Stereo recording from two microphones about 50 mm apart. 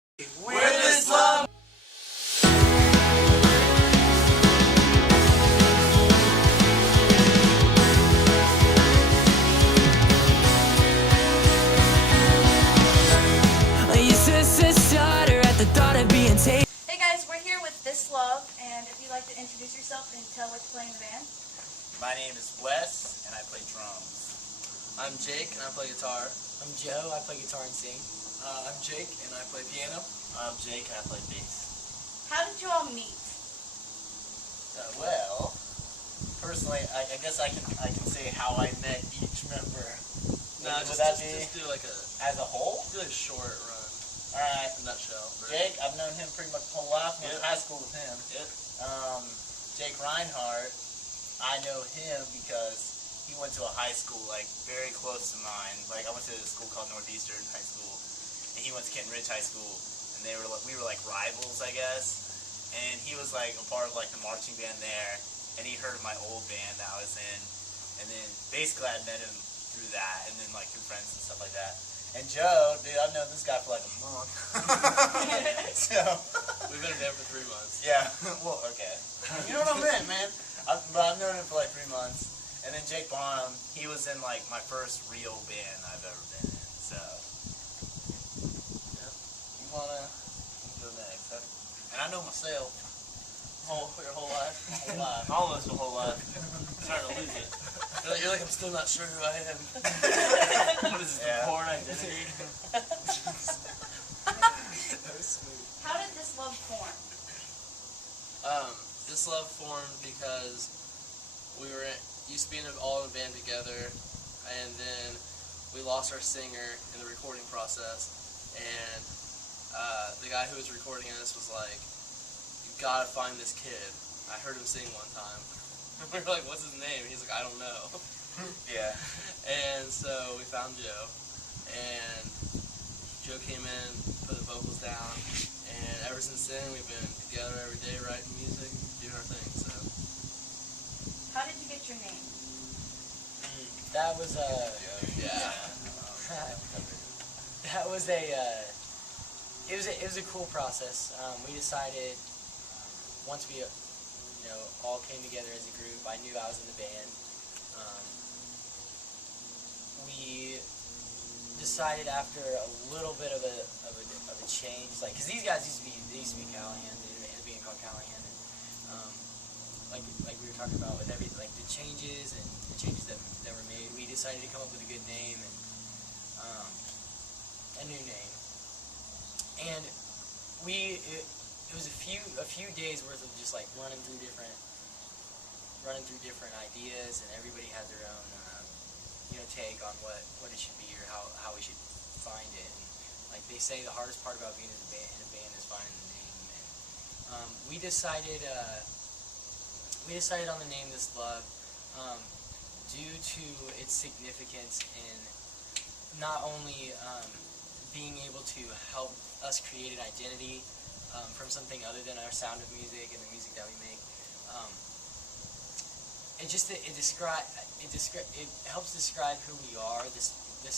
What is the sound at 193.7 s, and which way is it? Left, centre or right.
Speech, centre.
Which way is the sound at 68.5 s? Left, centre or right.
Centre.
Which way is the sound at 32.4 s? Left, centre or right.
Centre.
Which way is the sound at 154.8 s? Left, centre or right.
Centre.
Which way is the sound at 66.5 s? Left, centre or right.
Centre.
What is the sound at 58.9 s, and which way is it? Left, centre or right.
Speech, centre.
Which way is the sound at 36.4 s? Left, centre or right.
Centre.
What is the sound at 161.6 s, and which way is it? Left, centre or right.
Speech, centre.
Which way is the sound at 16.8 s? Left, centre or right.
Left.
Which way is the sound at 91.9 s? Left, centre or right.
Centre.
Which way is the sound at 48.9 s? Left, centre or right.
Centre.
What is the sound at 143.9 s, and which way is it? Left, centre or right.
Speech, centre.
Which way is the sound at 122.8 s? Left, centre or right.
Centre.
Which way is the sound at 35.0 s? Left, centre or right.
Centre.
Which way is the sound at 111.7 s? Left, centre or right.
Centre.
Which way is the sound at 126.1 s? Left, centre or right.
Centre.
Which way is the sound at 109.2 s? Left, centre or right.
Centre.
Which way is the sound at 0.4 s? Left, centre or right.
Centre.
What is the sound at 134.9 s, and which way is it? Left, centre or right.
Speech, centre.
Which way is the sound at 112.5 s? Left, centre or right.
Centre.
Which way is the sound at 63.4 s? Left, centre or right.
Centre.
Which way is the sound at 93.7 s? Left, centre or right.
Centre.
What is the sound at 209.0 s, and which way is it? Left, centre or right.
Speech, centre.